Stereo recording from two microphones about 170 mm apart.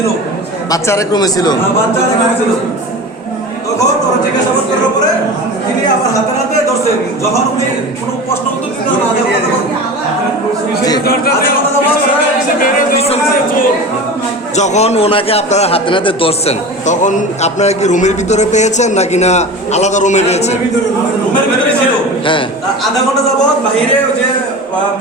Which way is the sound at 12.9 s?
35° left (ahead or behind).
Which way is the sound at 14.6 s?
40° left (ahead or behind).